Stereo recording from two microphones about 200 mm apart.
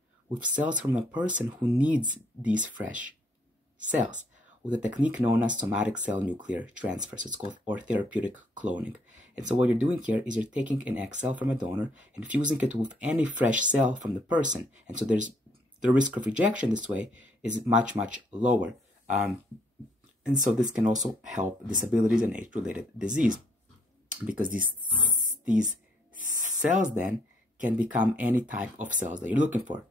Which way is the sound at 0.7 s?
5° right (ahead or behind).